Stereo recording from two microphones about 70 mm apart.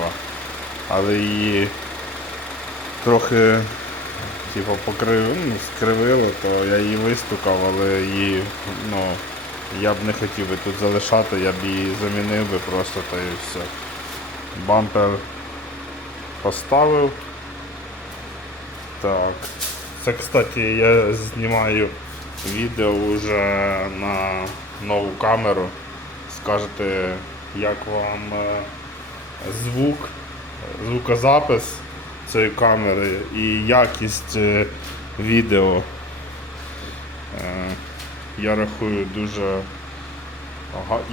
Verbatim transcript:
але її трохи типу, покрив, ну, скривило, то я її вистукав, але її, ну, я б не хотів би тут залишати, я б її замінив би просто, та і все. Бампер поставив. Так. Це, кстати, я знімаю відео вже на нову камеру. Скажете, як вам звук, звукозапис цієї камери і якість відео. Я рахую дуже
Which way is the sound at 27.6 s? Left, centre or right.
Left.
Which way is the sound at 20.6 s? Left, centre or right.
Left.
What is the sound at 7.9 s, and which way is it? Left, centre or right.
Speech, centre.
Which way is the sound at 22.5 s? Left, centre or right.
Left.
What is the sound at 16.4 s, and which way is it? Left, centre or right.
Speech, centre.